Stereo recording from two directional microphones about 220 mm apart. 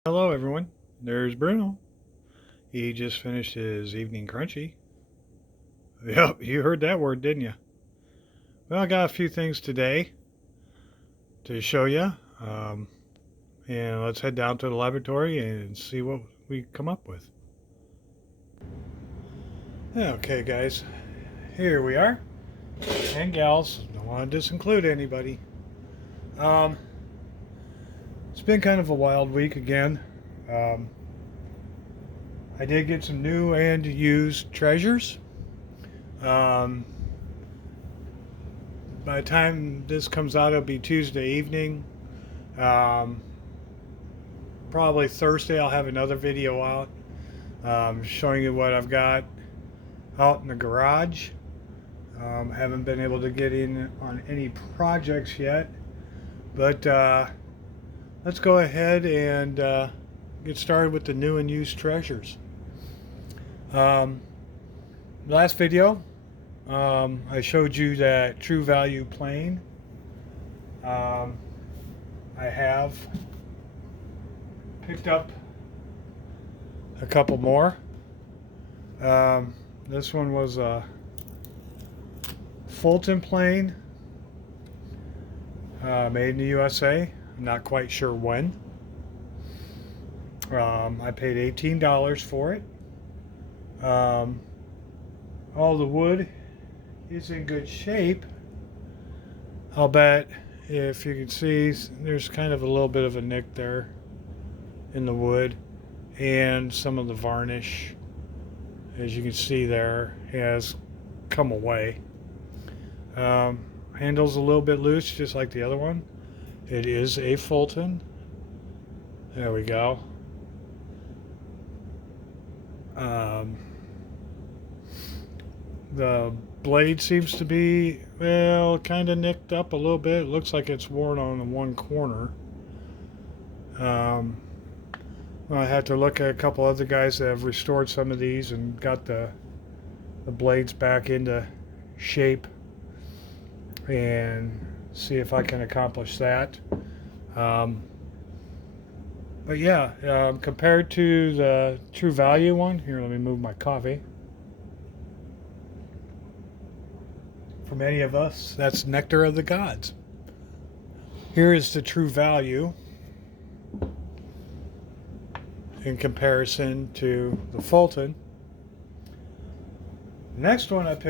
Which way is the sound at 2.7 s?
5° left (ahead or behind).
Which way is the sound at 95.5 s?
40° left (ahead or behind).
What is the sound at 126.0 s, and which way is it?
Speech, 45° left (ahead or behind).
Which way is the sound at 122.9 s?
40° left (ahead or behind).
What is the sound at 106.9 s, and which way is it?
Speech, 35° left (ahead or behind).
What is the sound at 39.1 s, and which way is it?
Speech, 40° left (ahead or behind).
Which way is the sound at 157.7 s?
40° left (ahead or behind).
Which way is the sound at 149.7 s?
50° left (ahead or behind).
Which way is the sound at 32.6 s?
45° left (ahead or behind).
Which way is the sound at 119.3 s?
30° left (ahead or behind).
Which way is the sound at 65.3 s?
45° left (ahead or behind).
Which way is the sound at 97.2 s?
50° left (ahead or behind).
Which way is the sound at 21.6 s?
50° left (ahead or behind).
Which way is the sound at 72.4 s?
45° left (ahead or behind).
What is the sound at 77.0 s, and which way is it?
Speech, 40° left (ahead or behind).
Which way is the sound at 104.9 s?
35° left (ahead or behind).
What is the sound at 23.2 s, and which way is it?
Speech, 30° left (ahead or behind).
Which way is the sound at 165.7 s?
35° left (ahead or behind).